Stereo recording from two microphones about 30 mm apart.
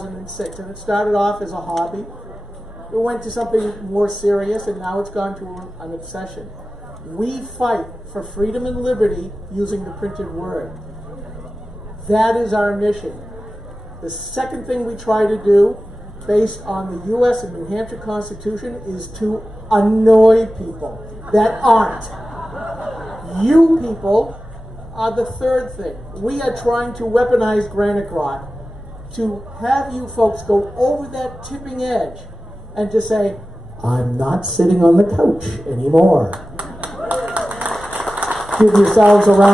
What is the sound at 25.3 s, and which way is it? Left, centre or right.
A man's voice, centre.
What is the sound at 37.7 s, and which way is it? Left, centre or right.
Applause, centre.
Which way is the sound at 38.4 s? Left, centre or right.
Centre.